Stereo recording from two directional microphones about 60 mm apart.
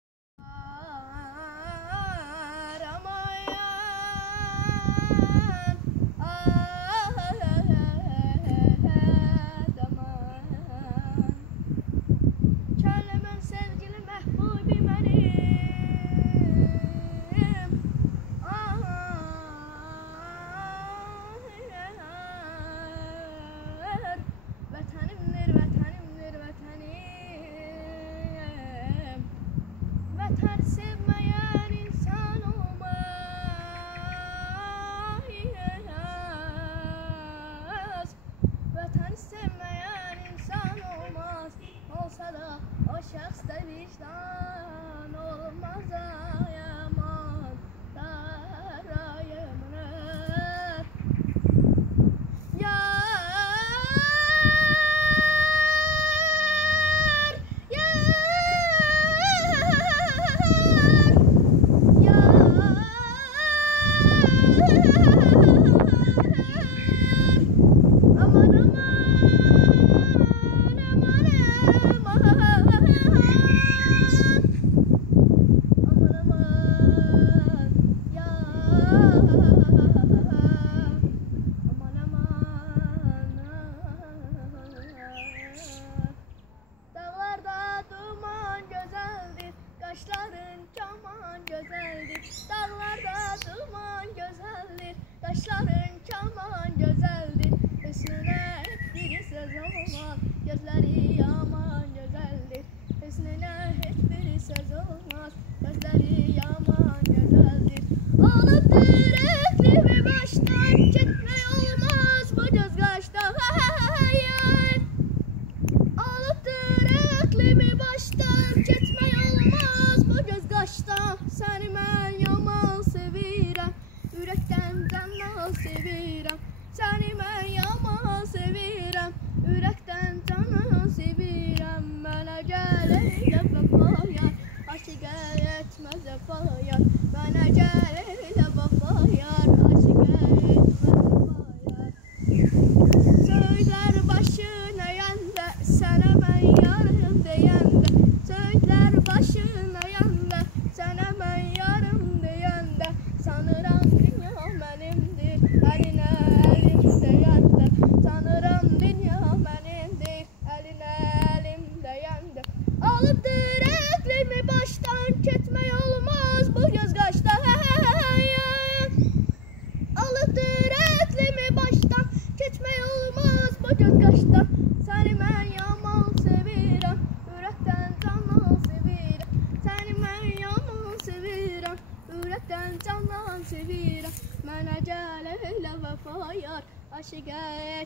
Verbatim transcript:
Aşık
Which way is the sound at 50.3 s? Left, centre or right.
Right.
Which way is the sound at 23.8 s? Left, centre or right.
Right.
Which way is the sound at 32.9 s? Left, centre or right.
Right.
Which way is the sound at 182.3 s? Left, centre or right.
Right.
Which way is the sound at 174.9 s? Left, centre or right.
Right.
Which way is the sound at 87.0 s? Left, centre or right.
Right.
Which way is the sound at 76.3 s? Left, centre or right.
Right.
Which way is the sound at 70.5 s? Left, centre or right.
Right.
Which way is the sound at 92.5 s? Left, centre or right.
Right.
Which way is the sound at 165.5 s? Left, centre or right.
Right.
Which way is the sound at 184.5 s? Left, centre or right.
Right.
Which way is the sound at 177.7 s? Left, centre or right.
Right.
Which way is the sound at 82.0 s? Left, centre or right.
Right.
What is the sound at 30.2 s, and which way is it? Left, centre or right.
Female singing, right.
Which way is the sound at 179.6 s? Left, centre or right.
Right.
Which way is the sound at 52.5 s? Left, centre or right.
Right.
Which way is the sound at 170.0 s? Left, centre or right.
Right.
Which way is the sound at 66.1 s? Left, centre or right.
Right.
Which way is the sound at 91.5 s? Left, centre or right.
Right.